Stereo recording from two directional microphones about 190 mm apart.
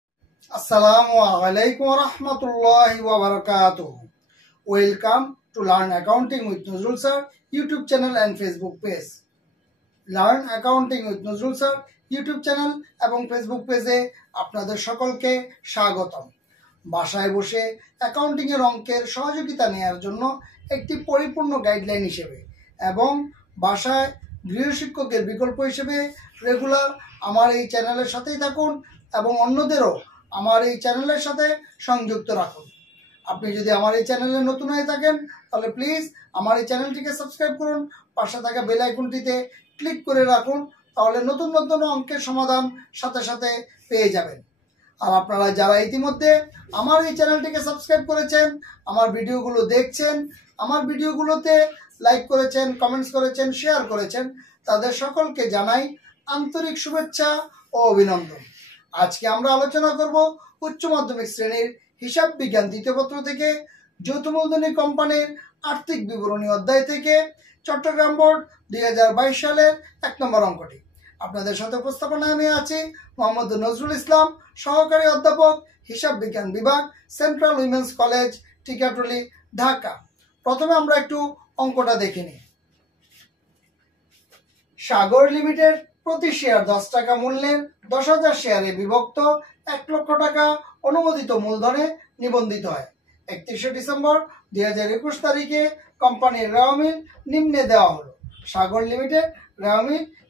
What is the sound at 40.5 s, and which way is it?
A woman's voice, 20° left (ahead or behind).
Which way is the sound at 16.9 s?
20° left (ahead or behind).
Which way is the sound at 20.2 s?
20° left (ahead or behind).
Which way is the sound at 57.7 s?
20° left (ahead or behind).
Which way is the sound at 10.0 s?
20° left (ahead or behind).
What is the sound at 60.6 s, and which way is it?
A woman's voice, 20° left (ahead or behind).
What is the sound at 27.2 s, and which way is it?
Speech, 20° left (ahead or behind).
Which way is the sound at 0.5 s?
20° left (ahead or behind).